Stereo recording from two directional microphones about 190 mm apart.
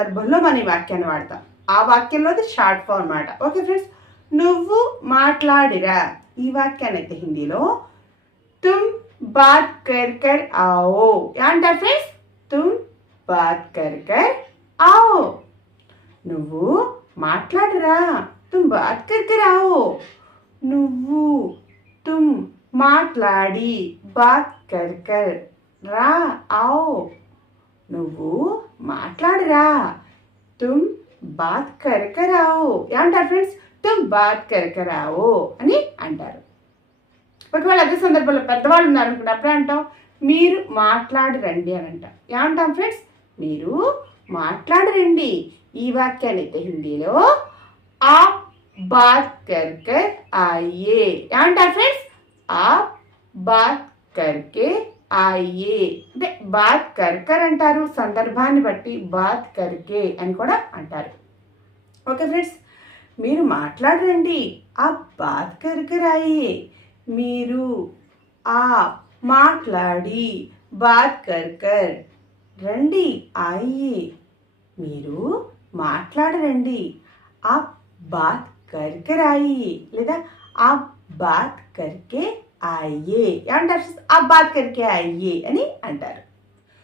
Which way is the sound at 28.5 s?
20° left (ahead or behind).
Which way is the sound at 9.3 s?
20° left (ahead or behind).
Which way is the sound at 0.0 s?
20° left (ahead or behind).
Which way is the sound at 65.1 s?
20° left (ahead or behind).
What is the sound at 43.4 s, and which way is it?
A woman's voice, 20° left (ahead or behind).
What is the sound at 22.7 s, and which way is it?
A woman's voice, 20° left (ahead or behind).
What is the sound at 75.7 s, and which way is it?
Speech, 20° left (ahead or behind).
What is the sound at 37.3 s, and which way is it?
A woman's voice, 20° left (ahead or behind).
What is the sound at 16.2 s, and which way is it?
A woman's voice, 20° left (ahead or behind).